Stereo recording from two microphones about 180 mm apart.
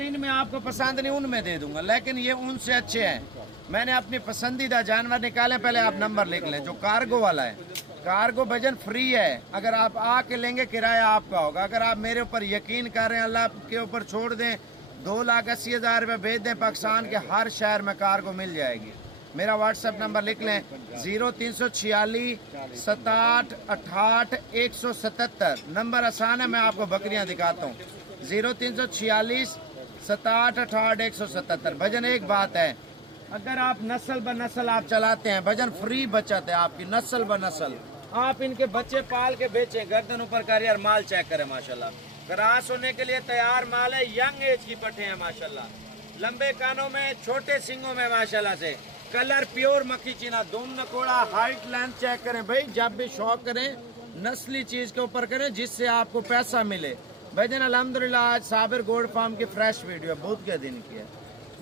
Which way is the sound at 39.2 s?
50° right (ahead or behind).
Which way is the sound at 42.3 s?
80° right.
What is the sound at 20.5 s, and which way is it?
Speech, 25° right (ahead or behind).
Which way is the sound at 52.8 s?
25° right (ahead or behind).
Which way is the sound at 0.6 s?
15° right (ahead or behind).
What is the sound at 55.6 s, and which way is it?
Speech, 60° right (ahead or behind).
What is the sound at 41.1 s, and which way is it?
Speech, 60° right (ahead or behind).